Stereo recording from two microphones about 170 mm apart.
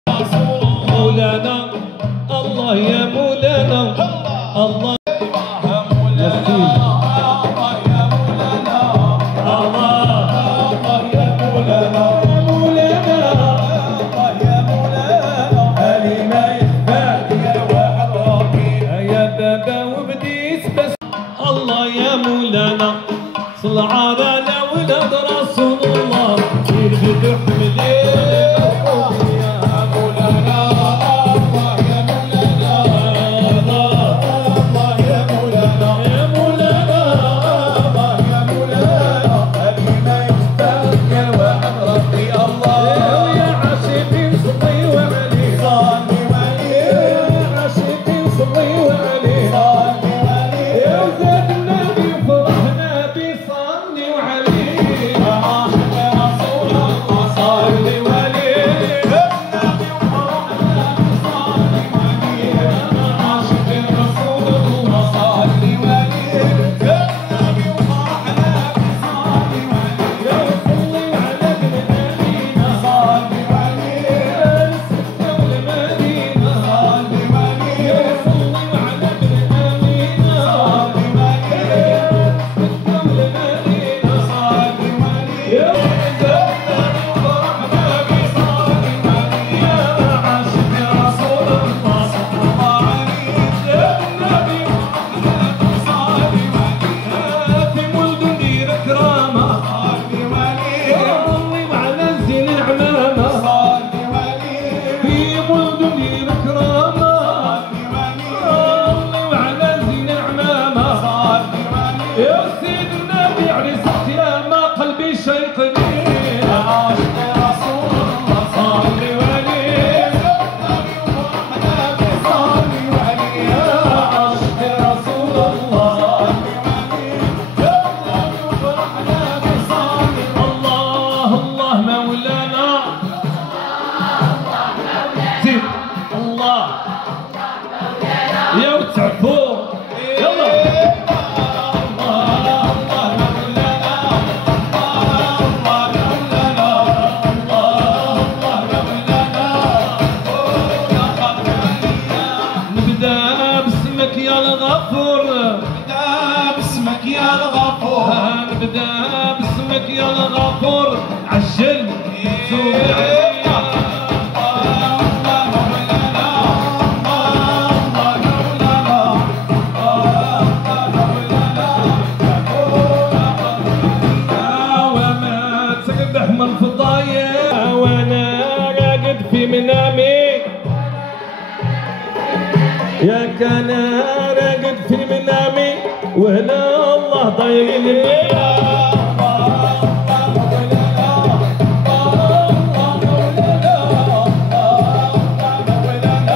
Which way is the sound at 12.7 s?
70° right (ahead or behind).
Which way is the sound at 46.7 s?
20° right (ahead or behind).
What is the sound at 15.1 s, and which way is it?
Music, 20° right (ahead or behind).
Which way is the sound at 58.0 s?
15° right (ahead or behind).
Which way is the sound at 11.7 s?
50° right (ahead or behind).